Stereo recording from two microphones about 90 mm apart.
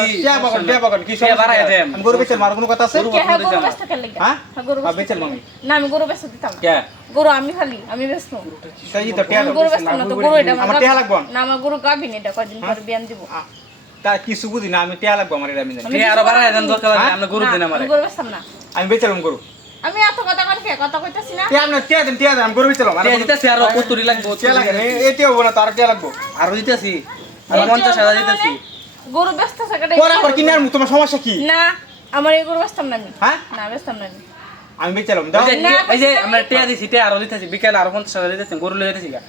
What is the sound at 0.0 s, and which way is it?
A man's voice, 30° left (ahead or behind).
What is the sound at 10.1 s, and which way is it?
A man's voice, 15° left (ahead or behind).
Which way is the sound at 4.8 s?
45° left (ahead or behind).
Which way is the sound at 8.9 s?
25° left (ahead or behind).